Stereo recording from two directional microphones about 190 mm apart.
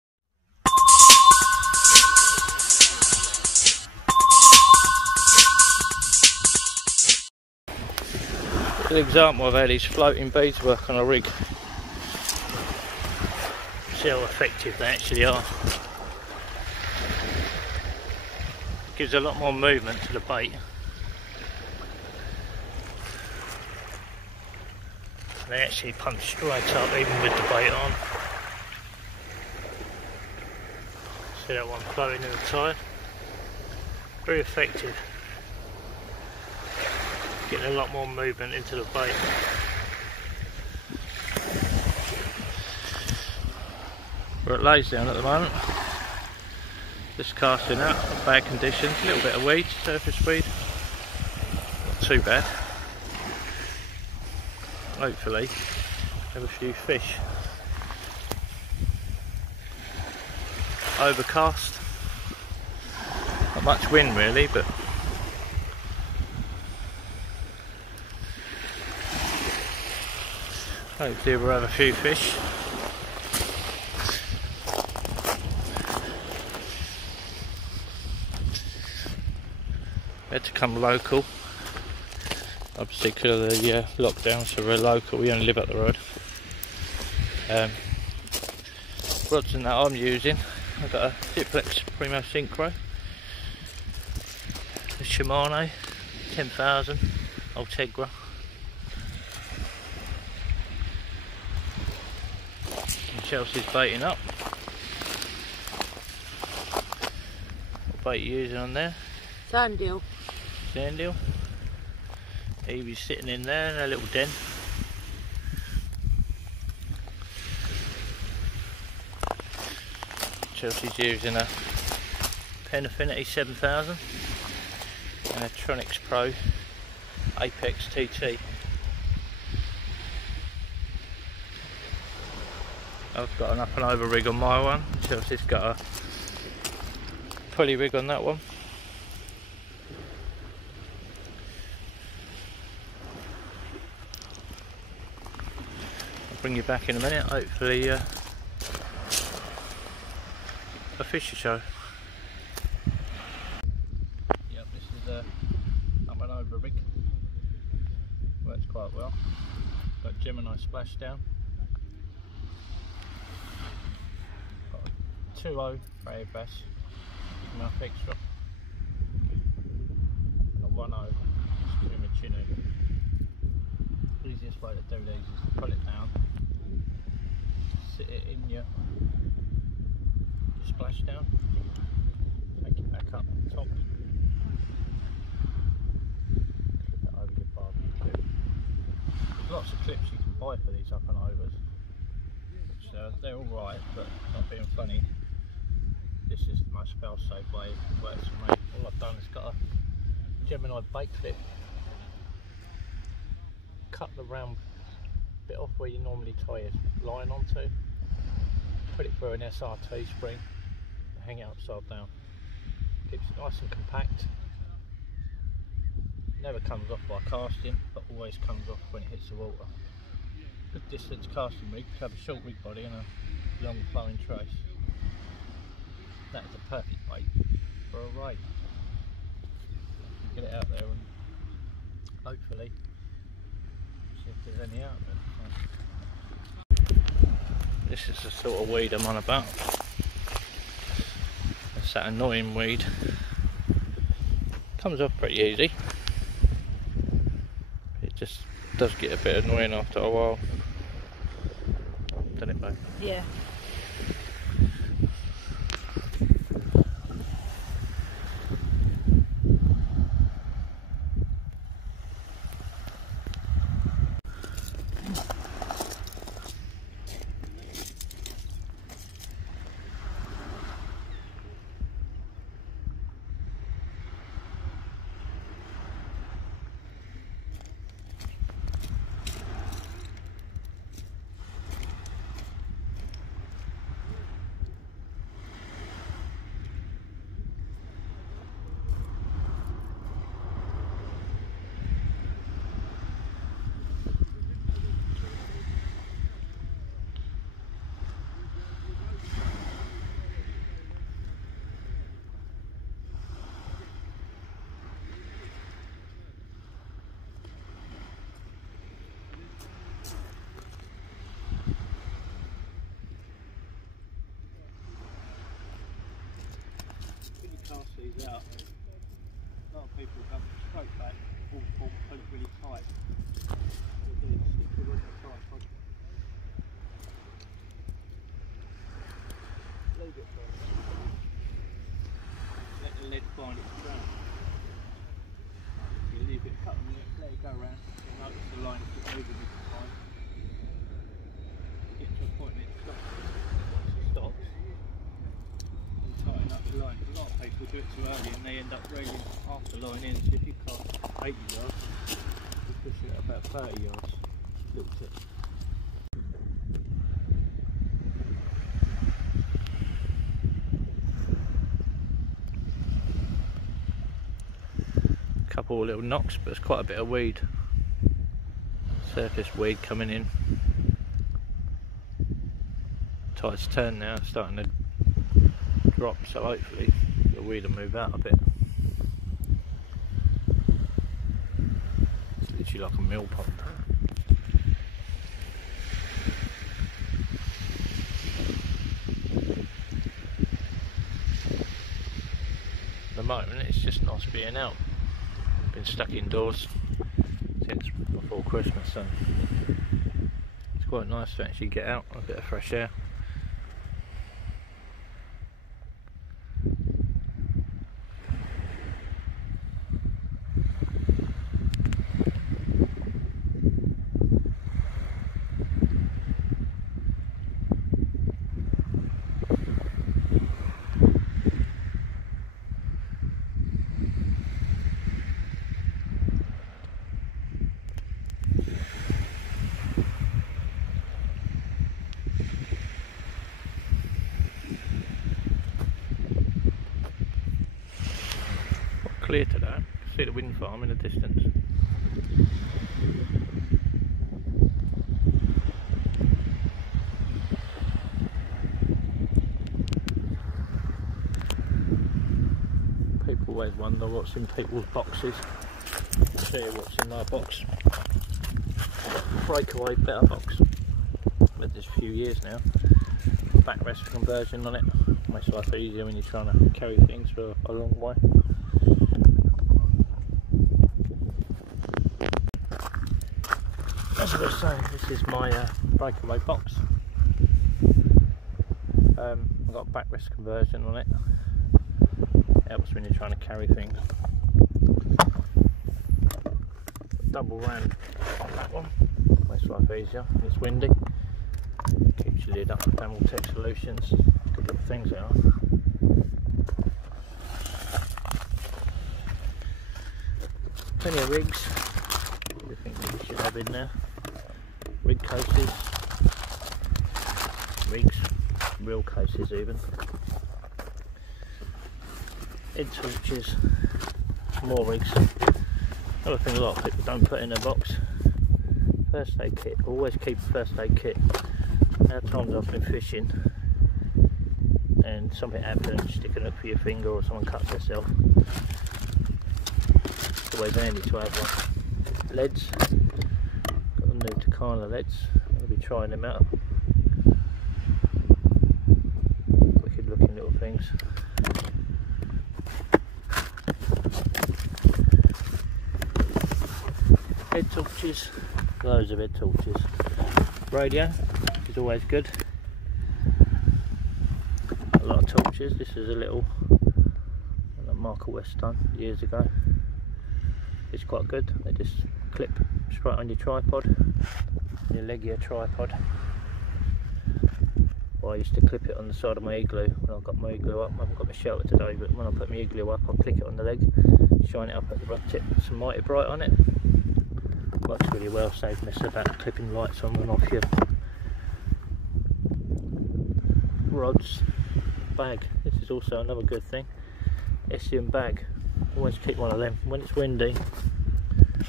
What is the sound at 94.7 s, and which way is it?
Speech, 5° left (ahead or behind).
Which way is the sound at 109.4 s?
20° left (ahead or behind).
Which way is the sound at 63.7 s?
15° left (ahead or behind).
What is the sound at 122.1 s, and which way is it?
Speech, centre (ahead or behind).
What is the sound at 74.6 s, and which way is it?
Walk, 5° left (ahead or behind).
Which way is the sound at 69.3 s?
45° left (ahead or behind).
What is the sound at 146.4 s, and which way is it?
Speech, centre (ahead or behind).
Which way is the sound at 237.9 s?
5° left (ahead or behind).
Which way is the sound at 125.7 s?
Centre (ahead or behind).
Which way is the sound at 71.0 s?
10° left (ahead or behind).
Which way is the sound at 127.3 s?
Centre (ahead or behind).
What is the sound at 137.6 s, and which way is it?
Speech, 5° left (ahead or behind).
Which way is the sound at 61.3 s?
10° left (ahead or behind).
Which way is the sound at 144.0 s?
15° left (ahead or behind).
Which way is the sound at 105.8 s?
10° left (ahead or behind).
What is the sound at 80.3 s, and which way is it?
Speech, 15° left (ahead or behind).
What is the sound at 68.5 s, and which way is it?
Boat, 65° left (ahead or behind).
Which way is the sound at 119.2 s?
Centre (ahead or behind).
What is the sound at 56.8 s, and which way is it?
Speech, 15° right (ahead or behind).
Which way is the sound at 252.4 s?
5° right (ahead or behind).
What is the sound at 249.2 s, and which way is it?
Speech, centre (ahead or behind).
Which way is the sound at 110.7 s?
Centre (ahead or behind).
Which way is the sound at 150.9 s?
Centre (ahead or behind).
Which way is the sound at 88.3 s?
10° left (ahead or behind).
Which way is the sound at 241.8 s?
Centre (ahead or behind).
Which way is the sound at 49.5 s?
Centre (ahead or behind).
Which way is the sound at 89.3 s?
5° left (ahead or behind).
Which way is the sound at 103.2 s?
5° right (ahead or behind).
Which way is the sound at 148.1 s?
5° right (ahead or behind).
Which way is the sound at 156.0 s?
10° left (ahead or behind).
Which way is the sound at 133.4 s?
15° left (ahead or behind).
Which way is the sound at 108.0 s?
Centre (ahead or behind).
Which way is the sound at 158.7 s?
10° left (ahead or behind).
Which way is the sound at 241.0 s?
5° left (ahead or behind).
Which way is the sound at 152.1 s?
65° left (ahead or behind).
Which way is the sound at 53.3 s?
50° left (ahead or behind).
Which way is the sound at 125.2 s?
10° left (ahead or behind).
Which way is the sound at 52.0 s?
5° left (ahead or behind).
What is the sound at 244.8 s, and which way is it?
Speech, 5° right (ahead or behind).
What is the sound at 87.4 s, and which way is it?
Speech, 5° left (ahead or behind).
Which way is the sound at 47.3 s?
10° left (ahead or behind).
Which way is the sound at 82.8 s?
25° left (ahead or behind).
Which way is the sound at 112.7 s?
Centre (ahead or behind).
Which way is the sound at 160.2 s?
10° left (ahead or behind).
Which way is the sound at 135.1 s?
15° left (ahead or behind).